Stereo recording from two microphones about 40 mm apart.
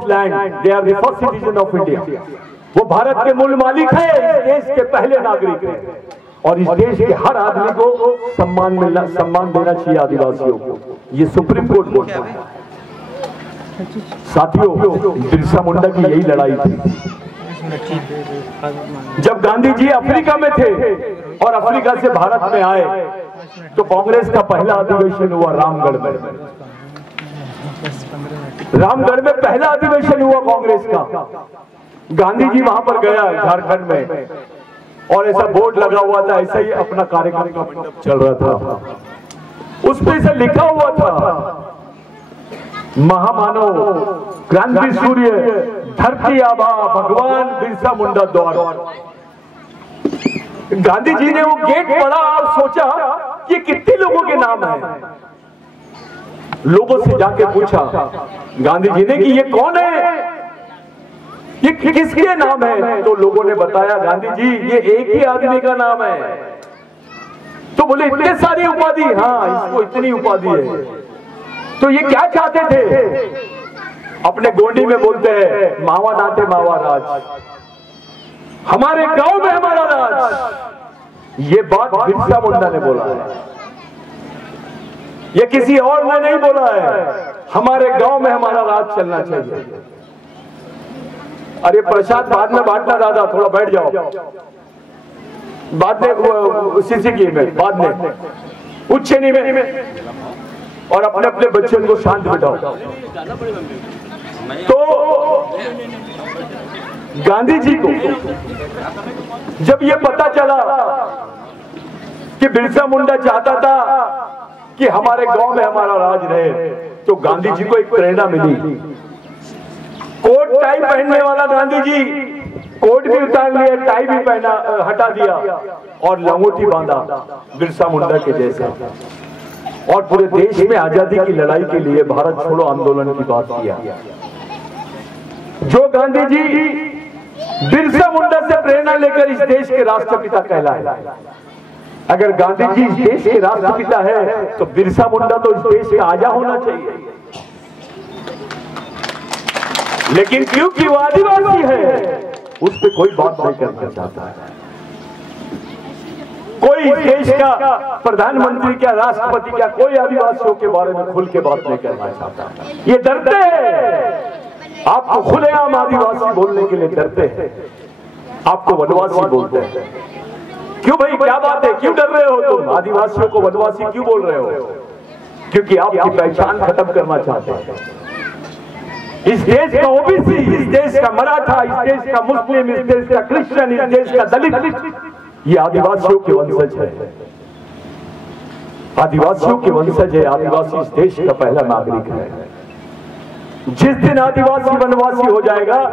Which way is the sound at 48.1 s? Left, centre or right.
Centre.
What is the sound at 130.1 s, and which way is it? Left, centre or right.
A man's voice, centre.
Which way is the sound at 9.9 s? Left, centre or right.
Centre.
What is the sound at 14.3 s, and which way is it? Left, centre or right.
A man's voice, centre.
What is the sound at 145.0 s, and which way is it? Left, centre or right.
A man's voice, right.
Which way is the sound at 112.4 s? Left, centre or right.
Centre.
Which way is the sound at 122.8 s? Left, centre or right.
Centre.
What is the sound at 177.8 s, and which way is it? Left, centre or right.
Children playing, left.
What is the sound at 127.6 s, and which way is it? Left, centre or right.
A man's voice, centre.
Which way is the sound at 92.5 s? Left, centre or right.
Right.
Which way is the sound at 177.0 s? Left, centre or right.
Centre.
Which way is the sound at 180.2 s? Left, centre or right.
Centre.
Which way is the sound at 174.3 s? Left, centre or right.
Right.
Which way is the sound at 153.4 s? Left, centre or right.
Centre.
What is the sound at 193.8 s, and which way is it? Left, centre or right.
A man's voice, centre.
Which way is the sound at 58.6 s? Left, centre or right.
Centre.